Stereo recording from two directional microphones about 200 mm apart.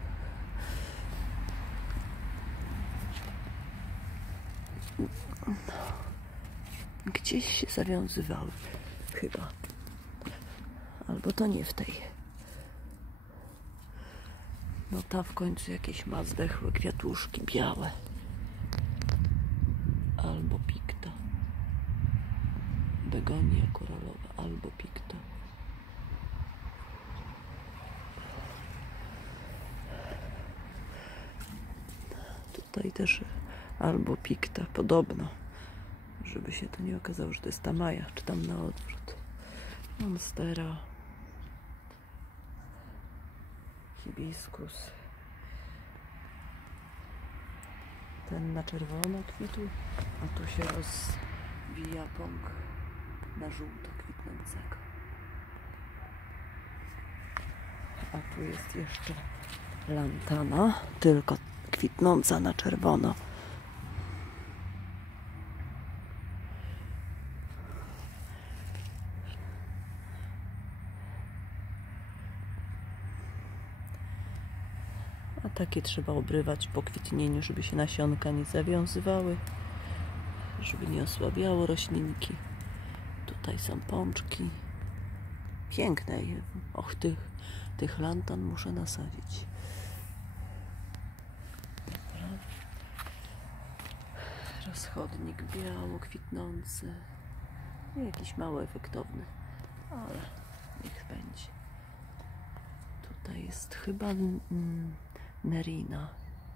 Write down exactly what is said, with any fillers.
Gdzieś się zawiązywały chyba. Albo to nie w tej. No ta w końcu jakieś ma zdechłe kwiatuszki białe. Albo pikta. Begonia koralowa albo pikta. Tutaj też albo pikta, podobno. Żeby się to nie okazało, że to jest ta Maja, czy tam na odwrót. Monstera. Hibiskus. Ten na czerwono kwitł, a tu się rozwija pąk na żółto kwitnącego. A tu jest jeszcze lantana, tylko kwitnąca na czerwono. A takie trzeba obrywać po kwitnieniu, żeby się nasionka nie zawiązywały, żeby nie osłabiało roślinki. Tutaj są pączki. Piękne. Och, tych, tych lantan muszę nasadzić. Rozchodnik biało kwitnący. Jakiś mało efektowny, ale niech będzie. Tutaj jest chyba mm, nerina.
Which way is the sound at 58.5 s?
10° left (ahead or behind).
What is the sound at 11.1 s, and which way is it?
Speech, 15° right (ahead or behind).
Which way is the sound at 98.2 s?
Centre (ahead or behind).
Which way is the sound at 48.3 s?
15° left (ahead or behind).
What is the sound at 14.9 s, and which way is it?
Speech, 10° left (ahead or behind).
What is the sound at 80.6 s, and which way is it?
Speech, 25° left (ahead or behind).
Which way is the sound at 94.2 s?
5° left (ahead or behind).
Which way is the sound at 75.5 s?
25° left (ahead or behind).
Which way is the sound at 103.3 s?
Centre (ahead or behind).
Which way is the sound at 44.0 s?
10° left (ahead or behind).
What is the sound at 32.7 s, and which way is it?
Speech, centre (ahead or behind).